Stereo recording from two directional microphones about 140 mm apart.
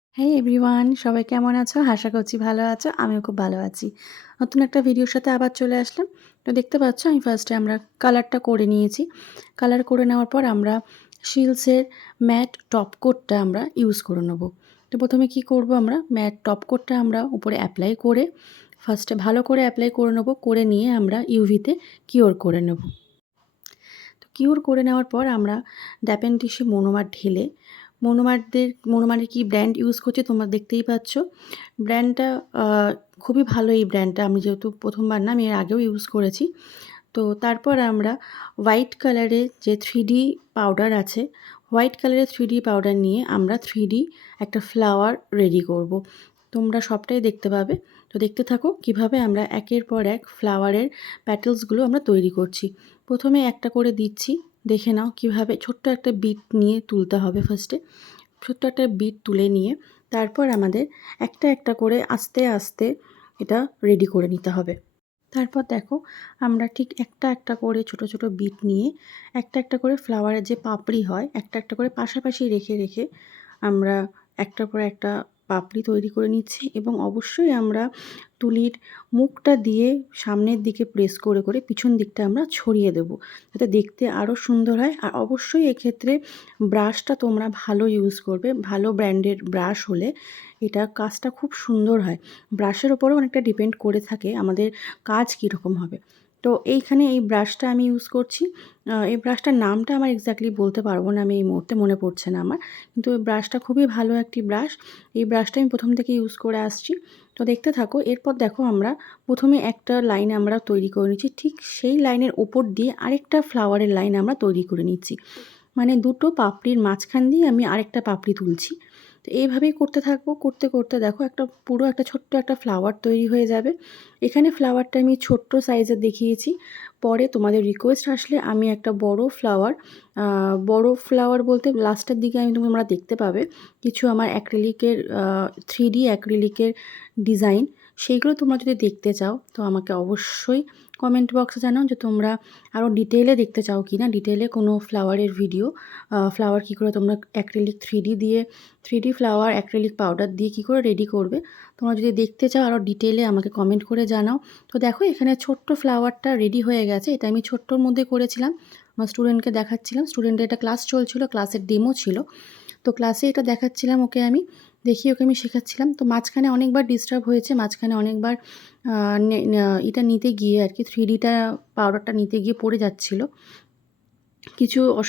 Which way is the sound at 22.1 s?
40° left (ahead or behind).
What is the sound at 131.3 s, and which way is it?
A woman's voice, 15° left (ahead or behind).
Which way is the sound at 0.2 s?
30° left (ahead or behind).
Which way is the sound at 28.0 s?
30° left (ahead or behind).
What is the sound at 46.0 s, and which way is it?
Speech, 25° left (ahead or behind).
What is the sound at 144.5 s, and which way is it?
A woman's voice, 5° left (ahead or behind).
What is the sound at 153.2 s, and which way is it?
Speech, 25° left (ahead or behind).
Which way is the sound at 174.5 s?
10° left (ahead or behind).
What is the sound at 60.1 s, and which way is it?
A woman's voice, 20° left (ahead or behind).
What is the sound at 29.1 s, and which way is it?
Speech, 35° left (ahead or behind).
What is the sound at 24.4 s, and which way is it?
Speech, 30° left (ahead or behind).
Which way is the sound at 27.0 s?
35° left (ahead or behind).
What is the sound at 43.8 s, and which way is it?
Speech, 30° left (ahead or behind).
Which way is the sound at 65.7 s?
25° left (ahead or behind).